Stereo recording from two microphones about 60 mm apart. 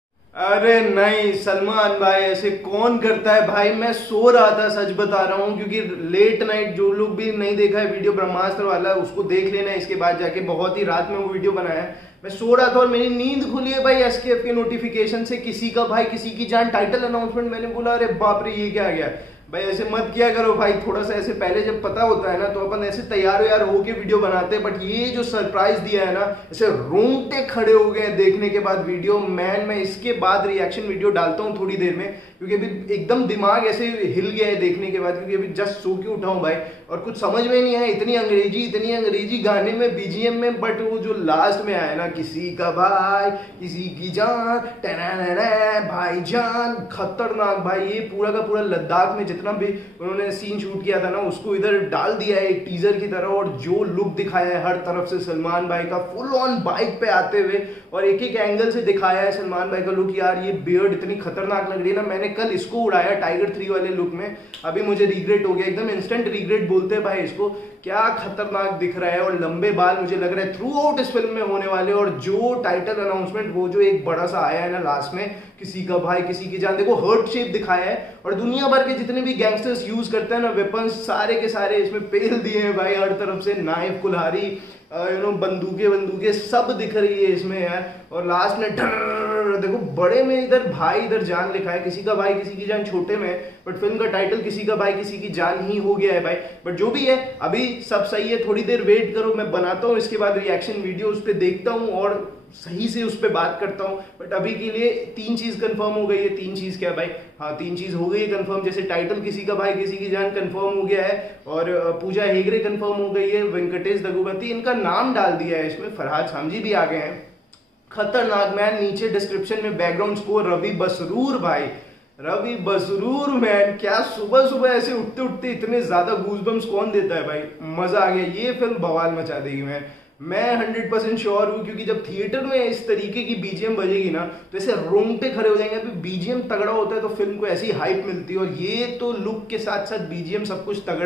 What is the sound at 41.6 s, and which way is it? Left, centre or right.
A man's voice, left.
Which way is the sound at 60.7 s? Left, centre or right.
Left.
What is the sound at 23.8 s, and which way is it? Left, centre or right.
A man's voice, left.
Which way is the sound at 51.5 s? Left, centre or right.
Left.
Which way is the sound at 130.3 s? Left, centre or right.
Left.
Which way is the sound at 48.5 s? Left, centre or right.
Centre.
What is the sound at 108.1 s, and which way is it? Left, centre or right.
Speech, left.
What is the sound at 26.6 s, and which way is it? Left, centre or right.
A man's voice, centre.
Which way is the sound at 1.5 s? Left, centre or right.
Left.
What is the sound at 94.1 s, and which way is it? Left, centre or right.
Speech, left.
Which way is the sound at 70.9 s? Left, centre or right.
Left.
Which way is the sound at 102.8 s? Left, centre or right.
Left.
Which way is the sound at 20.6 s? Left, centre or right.
Left.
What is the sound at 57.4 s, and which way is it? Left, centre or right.
A man's voice, left.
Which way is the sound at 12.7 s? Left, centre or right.
Left.